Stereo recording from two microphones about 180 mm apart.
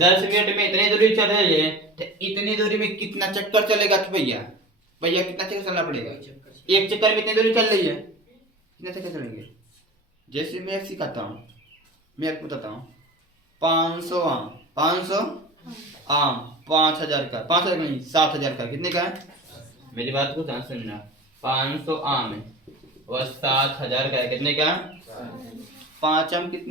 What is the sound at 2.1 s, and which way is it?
A man's voice, 15° right (ahead or behind).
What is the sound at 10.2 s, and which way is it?
Speech, 25° right (ahead or behind).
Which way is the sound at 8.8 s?
15° right (ahead or behind).